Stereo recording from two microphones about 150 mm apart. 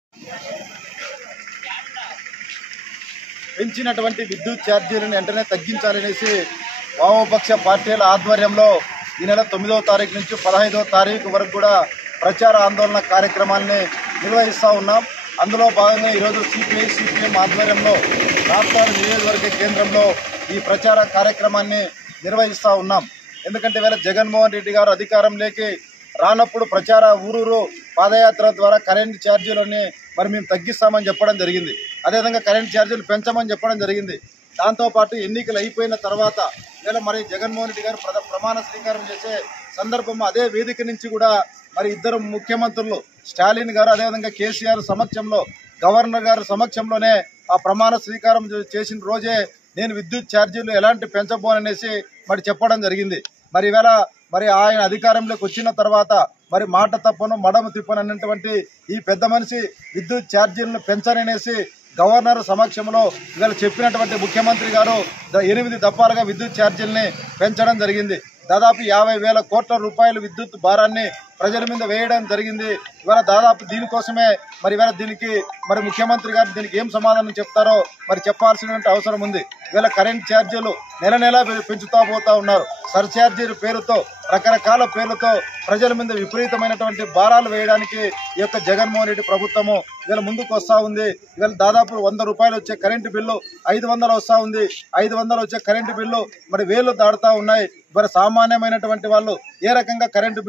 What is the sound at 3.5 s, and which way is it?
Speech, centre (ahead or behind).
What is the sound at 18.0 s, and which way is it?
Speech, 65° right (ahead or behind).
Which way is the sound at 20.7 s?
40° left (ahead or behind).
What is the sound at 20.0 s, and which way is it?
Speech, 50° left (ahead or behind).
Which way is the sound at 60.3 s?
20° left (ahead or behind).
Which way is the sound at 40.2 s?
5° left (ahead or behind).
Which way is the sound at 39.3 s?
Centre (ahead or behind).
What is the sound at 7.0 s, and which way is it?
Speech, 10° right (ahead or behind).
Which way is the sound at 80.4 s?
5° right (ahead or behind).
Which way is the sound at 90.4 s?
10° left (ahead or behind).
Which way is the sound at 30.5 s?
15° right (ahead or behind).